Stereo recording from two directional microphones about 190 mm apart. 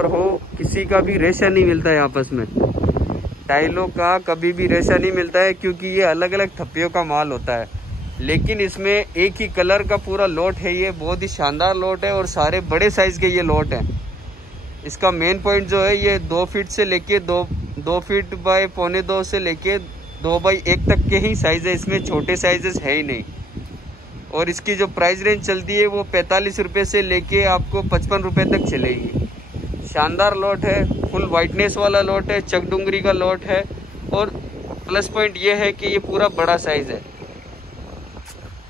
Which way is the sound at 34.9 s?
5° right (ahead or behind).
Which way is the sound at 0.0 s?
10° right (ahead or behind).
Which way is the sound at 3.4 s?
10° right (ahead or behind).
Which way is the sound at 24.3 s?
15° right (ahead or behind).